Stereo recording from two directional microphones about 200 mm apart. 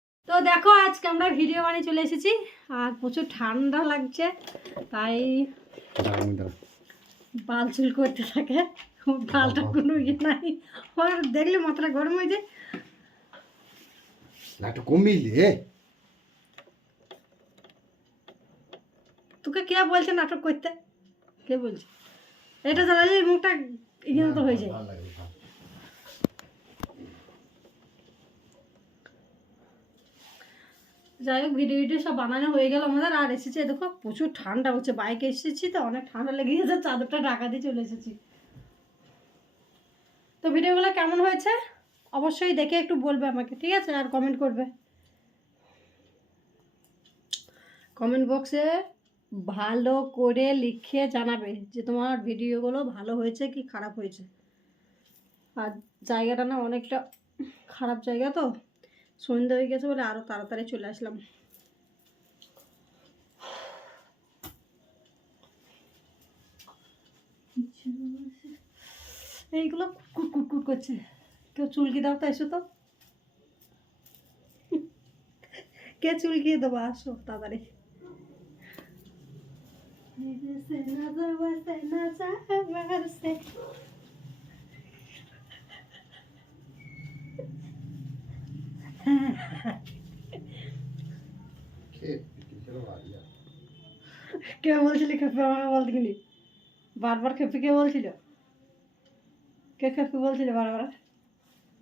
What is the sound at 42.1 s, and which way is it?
Speech, centre (ahead or behind).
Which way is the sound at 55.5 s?
5° right (ahead or behind).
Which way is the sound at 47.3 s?
Centre (ahead or behind).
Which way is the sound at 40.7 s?
5° right (ahead or behind).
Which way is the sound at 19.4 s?
5° right (ahead or behind).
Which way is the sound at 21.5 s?
5° right (ahead or behind).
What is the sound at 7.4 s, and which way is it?
Speech, 5° right (ahead or behind).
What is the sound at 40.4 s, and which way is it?
A woman's voice, 5° right (ahead or behind).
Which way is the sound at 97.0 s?
Centre (ahead or behind).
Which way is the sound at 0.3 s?
5° right (ahead or behind).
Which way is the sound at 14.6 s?
45° right (ahead or behind).